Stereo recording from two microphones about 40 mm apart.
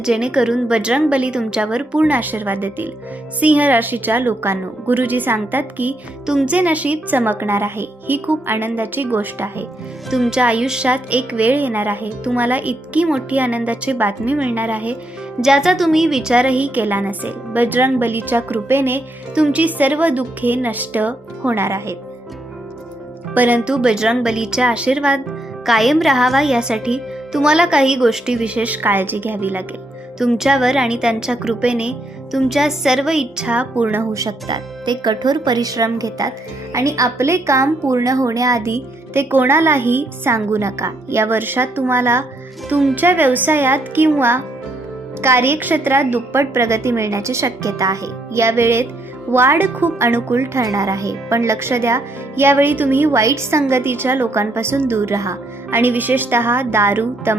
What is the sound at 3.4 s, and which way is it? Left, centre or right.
Speech, right.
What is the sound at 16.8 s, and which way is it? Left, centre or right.
Speech, right.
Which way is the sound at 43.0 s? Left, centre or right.
Right.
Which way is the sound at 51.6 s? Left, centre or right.
Right.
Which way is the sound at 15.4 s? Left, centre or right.
Centre.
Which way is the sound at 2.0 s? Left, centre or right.
Right.